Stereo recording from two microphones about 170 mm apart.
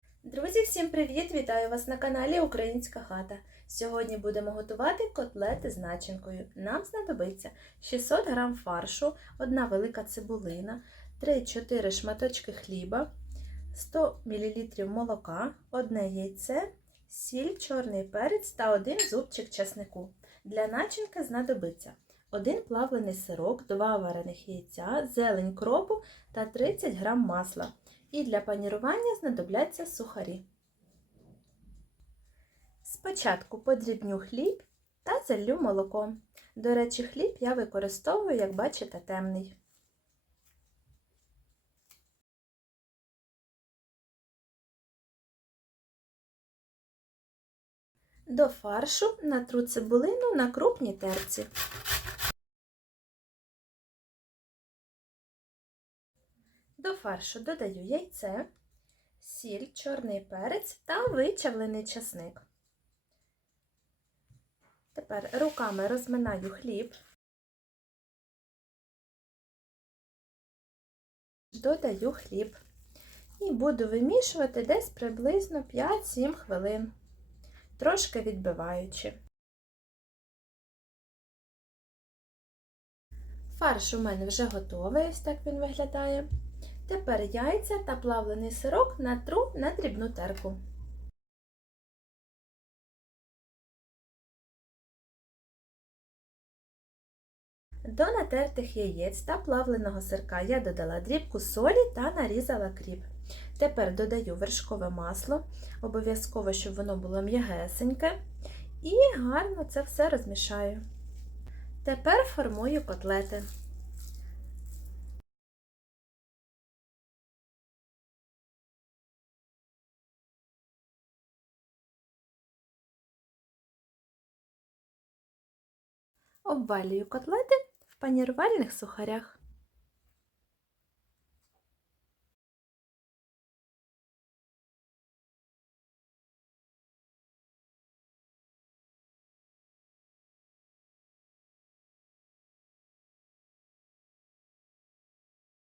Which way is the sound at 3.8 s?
15° right (ahead or behind).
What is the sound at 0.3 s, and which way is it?
Speech, 10° right (ahead or behind).